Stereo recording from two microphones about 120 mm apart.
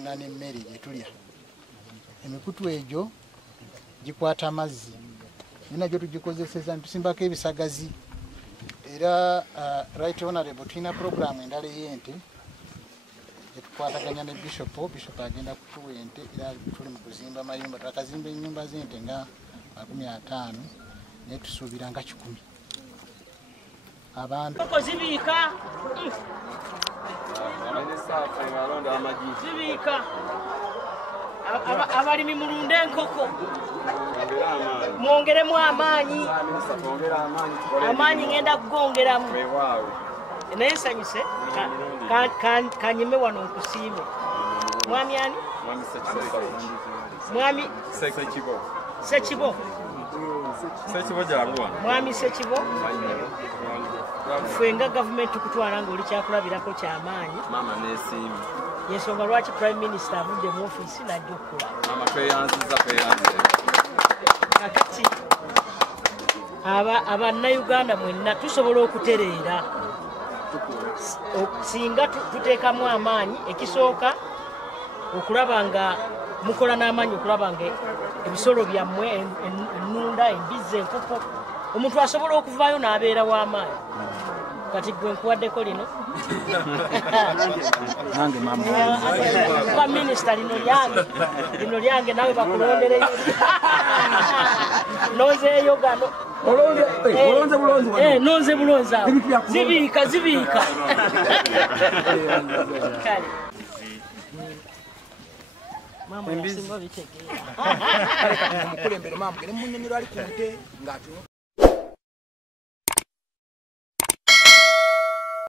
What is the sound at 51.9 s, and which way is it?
A man's voice, 5° left (ahead or behind).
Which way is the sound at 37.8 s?
5° left (ahead or behind).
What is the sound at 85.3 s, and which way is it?
Speech, 5° right (ahead or behind).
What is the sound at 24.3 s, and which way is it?
Speech, centre (ahead or behind).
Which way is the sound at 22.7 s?
30° right (ahead or behind).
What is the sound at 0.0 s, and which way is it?
Speech, centre (ahead or behind).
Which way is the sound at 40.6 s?
5° left (ahead or behind).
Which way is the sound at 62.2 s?
10° left (ahead or behind).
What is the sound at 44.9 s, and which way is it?
Speech, 5° left (ahead or behind).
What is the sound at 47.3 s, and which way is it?
A man's voice, 5° left (ahead or behind).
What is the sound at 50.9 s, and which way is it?
Speech, 20° left (ahead or behind).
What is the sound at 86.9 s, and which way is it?
Speech, centre (ahead or behind).